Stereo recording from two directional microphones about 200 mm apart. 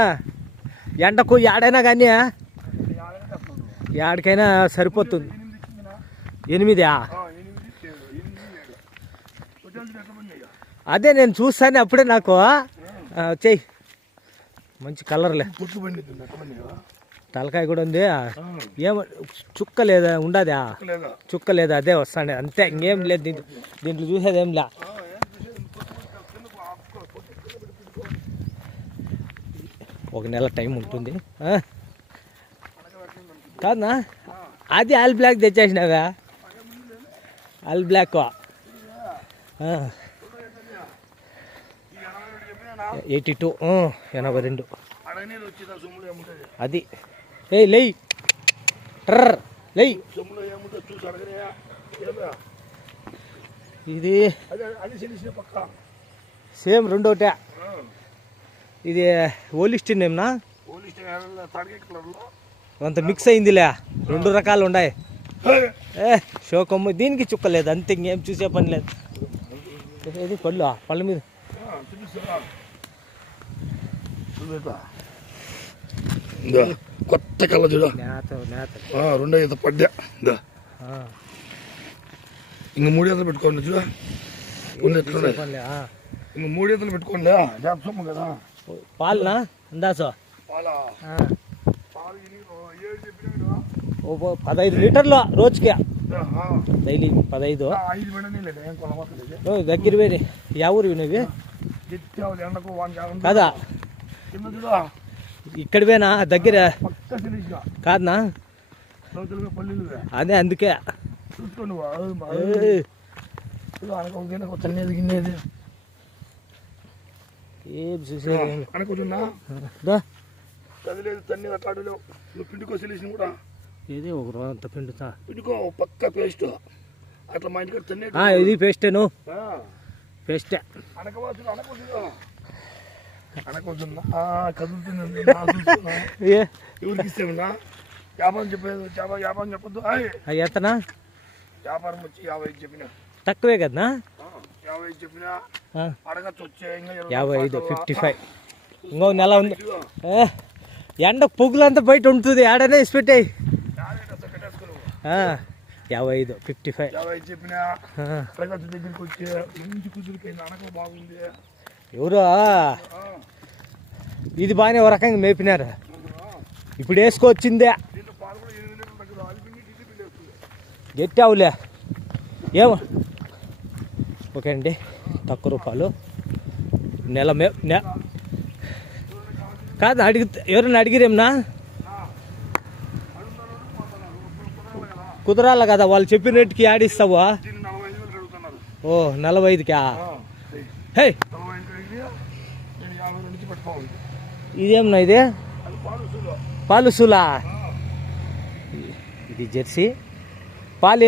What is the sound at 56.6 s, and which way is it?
Speech, 20° left (ahead or behind).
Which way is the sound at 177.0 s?
25° left (ahead or behind).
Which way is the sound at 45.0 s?
Centre (ahead or behind).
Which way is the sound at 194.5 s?
40° left (ahead or behind).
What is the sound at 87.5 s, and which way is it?
Speech, 20° left (ahead or behind).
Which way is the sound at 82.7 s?
60° left (ahead or behind).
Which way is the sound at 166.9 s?
20° left (ahead or behind).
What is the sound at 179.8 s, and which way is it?
Speech, 25° left (ahead or behind).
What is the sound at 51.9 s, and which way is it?
Speech, 25° left (ahead or behind).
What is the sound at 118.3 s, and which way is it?
Speech, 45° left (ahead or behind).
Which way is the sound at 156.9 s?
20° right (ahead or behind).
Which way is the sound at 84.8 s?
55° left (ahead or behind).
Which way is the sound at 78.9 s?
45° left (ahead or behind).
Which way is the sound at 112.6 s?
30° left (ahead or behind).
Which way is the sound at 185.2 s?
25° left (ahead or behind).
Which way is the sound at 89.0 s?
25° left (ahead or behind).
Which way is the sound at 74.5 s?
10° left (ahead or behind).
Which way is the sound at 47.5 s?
25° left (ahead or behind).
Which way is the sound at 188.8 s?
30° left (ahead or behind).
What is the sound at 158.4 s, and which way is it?
Speech, centre (ahead or behind).